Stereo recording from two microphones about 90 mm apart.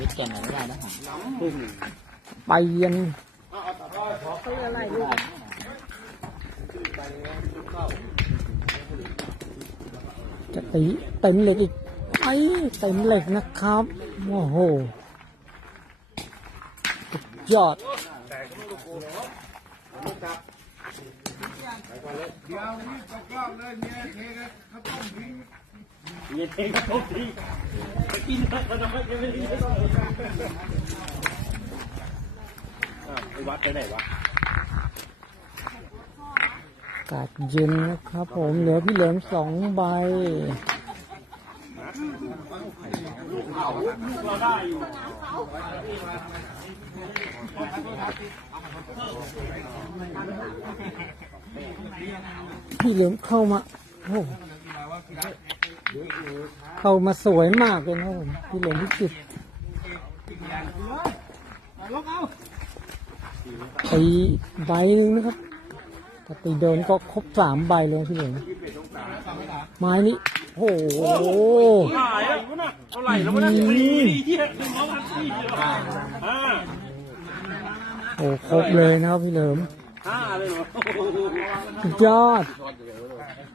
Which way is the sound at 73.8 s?
70° right (ahead or behind).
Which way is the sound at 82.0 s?
50° right (ahead or behind).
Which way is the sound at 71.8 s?
Centre (ahead or behind).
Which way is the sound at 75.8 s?
90° right.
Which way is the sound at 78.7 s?
70° right (ahead or behind).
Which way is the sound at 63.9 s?
90° right.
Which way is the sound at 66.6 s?
60° right (ahead or behind).